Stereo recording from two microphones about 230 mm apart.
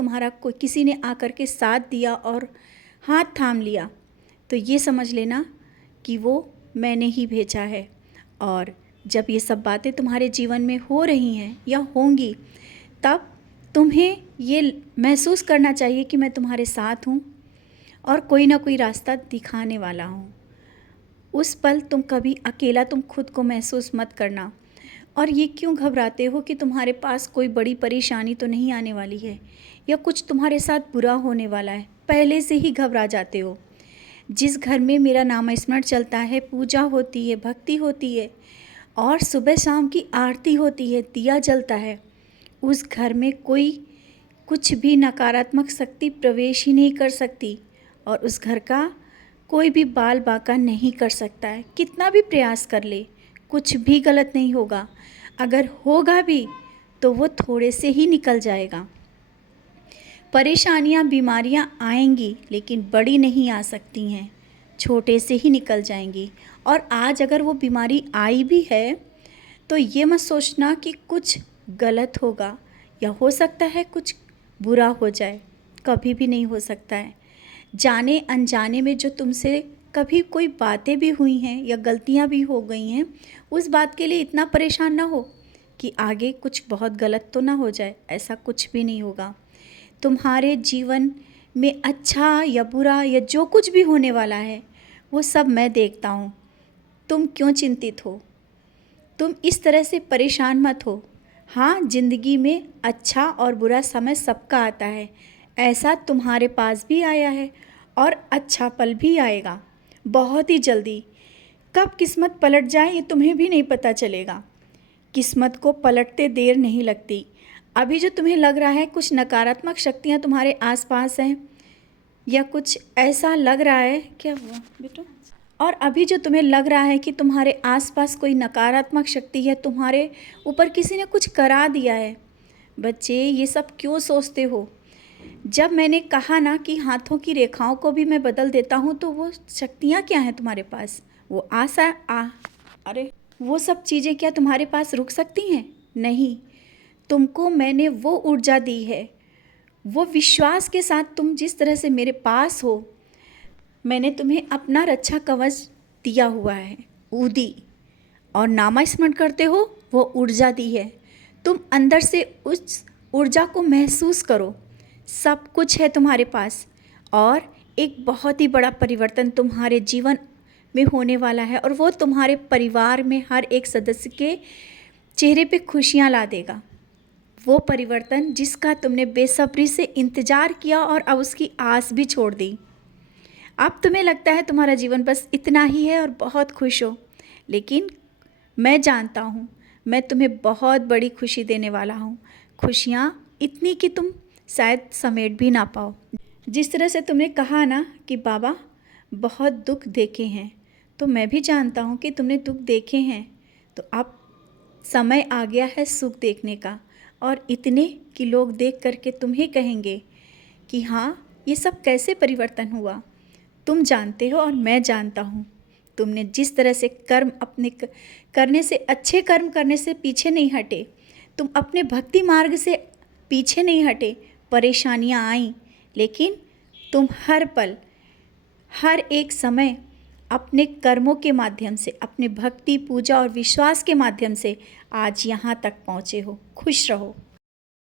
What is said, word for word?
तुम्हारा कोई किसी ने आकर के साथ दिया और हाथ थाम लिया तो ये समझ लेना कि वो मैंने ही भेजा है। और जब ये सब बातें तुम्हारे जीवन में हो रही हैं या होंगी तब तुम्हें ये महसूस करना चाहिए कि मैं तुम्हारे साथ हूँ और कोई ना कोई रास्ता दिखाने वाला हूँ। उस पल तुम कभी अकेला तुम खुद को महसूस मत करना। और ये क्यों घबराते हो कि तुम्हारे पास कोई बड़ी परेशानी तो नहीं आने वाली है या कुछ तुम्हारे साथ बुरा होने वाला है, पहले से ही घबरा जाते हो। जिस घर में मेरा नाम स्मरण चलता है, पूजा होती है, भक्ति होती है और सुबह शाम की आरती होती है, दिया जलता है, उस घर में कोई कुछ भी नकारात्मक शक्ति प्रवेश ही नहीं कर सकती और उस घर का कोई भी बाल बाका नहीं कर सकता है। कितना भी प्रयास कर ले कुछ भी गलत नहीं होगा, अगर होगा भी तो वो थोड़े से ही निकल जाएगा। परेशानियां, बीमारियां आएंगी लेकिन बड़ी नहीं आ सकती हैं, छोटे से ही निकल जाएंगी। और आज अगर वो बीमारी आई भी है तो ये मत सोचना कि कुछ गलत होगा या हो सकता है कुछ बुरा हो जाए, कभी भी नहीं हो सकता है। जाने अनजाने में जो तुमसे कभी कोई बातें भी हुई हैं या गलतियां भी हो गई हैं, उस बात के लिए इतना परेशान ना हो कि आगे कुछ बहुत गलत तो ना हो जाए, ऐसा कुछ भी नहीं होगा। तुम्हारे जीवन में अच्छा या बुरा या जो कुछ भी होने वाला है वो सब मैं देखता हूँ। तुम क्यों चिंतित हो, तुम इस तरह से परेशान मत हो। हाँ, ज़िंदगी में अच्छा और बुरा समय सबका आता है, ऐसा तुम्हारे पास भी आया है और अच्छा पल भी आएगा बहुत ही जल्दी। कब किस्मत पलट जाए ये तुम्हें भी नहीं पता चलेगा। किस्मत को पलटते देर नहीं लगती। अभी जो तुम्हें लग रहा है कुछ नकारात्मक शक्तियाँ तुम्हारे आसपास हैं या कुछ ऐसा लग रहा है, क्या हुआ बेटा? और अभी जो तुम्हें लग रहा है कि तुम्हारे आसपास कोई नकारात्मक शक्ति है, तुम्हारे ऊपर किसी ने कुछ करा दिया है, बच्चे ये सब क्यों सोचते हो? जब मैंने कहा ना कि हाथों की रेखाओं को भी मैं बदल देता हूँ, तो वो शक्तियाँ क्या हैं तुम्हारे पास? वो आशा आ अरे वो सब चीज़ें क्या तुम्हारे पास रुक सकती हैं? नहीं, तुमको मैंने वो ऊर्जा दी है, वो विश्वास के साथ तुम जिस तरह से मेरे पास हो, मैंने तुम्हें अपना रक्षा कवच दिया हुआ है, ऊदी और नामा स्मरण करते हो वो ऊर्जा दी है। तुम अंदर से उस ऊर्जा को महसूस करो। सब कुछ है तुम्हारे पास और एक बहुत ही बड़ा परिवर्तन तुम्हारे जीवन में होने वाला है और वो तुम्हारे परिवार में हर एक सदस्य के चेहरे पे खुशियाँ ला देगा। वो परिवर्तन जिसका तुमने बेसब्री से इंतज़ार किया और अब उसकी आस भी छोड़ दी। अब तुम्हें लगता है तुम्हारा जीवन बस इतना ही है और बहुत खुश हो, लेकिन मैं जानता हूँ मैं तुम्हें बहुत बड़ी खुशी देने वाला हूँ। खुशियाँ इतनी कि तुम शायद समेट भी ना पाओ। जिस तरह से तुमने कहा ना कि बाबा बहुत दुख देखे हैं, तो मैं भी जानता हूँ कि तुमने दुख देखे हैं, तो अब समय आ गया है सुख देखने का। और इतने कि लोग देख करके तुम्हें कहेंगे कि हाँ, ये सब कैसे परिवर्तन हुआ। तुम जानते हो और मैं जानता हूँ, तुमने जिस तरह से कर्म अपने करने से, अच्छे कर्म करने से पीछे नहीं हटे, तुम अपने भक्ति मार्ग से पीछे नहीं हटे। परेशानियाँ आईं, लेकिन तुम हर पल, हर एक समय अपने कर्मों के माध्यम से, अपने भक्ति, पूजा और विश्वास के माध्यम से आज यहाँ तक पहुँचे हो। खुश रहो।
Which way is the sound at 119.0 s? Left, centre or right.
Right.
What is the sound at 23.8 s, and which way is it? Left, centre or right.
A woman's voice, right.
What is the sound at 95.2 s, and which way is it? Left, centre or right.
A woman's voice, right.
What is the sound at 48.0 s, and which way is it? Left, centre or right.
A woman's voice, right.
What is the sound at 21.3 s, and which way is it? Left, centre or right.
A woman's voice, right.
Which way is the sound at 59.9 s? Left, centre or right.
Right.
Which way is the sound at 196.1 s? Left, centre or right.
Right.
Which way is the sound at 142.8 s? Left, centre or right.
Right.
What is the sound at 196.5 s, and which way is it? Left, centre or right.
A woman's voice, right.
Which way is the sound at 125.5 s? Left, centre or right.
Right.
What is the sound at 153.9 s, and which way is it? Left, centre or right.
A woman's voice, right.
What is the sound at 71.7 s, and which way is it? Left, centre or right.
A woman's voice, right.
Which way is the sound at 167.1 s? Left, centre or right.
Right.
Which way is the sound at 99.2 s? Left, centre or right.
Right.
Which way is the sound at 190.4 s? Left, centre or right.
Right.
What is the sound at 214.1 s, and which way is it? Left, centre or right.
A woman's voice, right.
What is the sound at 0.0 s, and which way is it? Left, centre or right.
A woman's voice, right.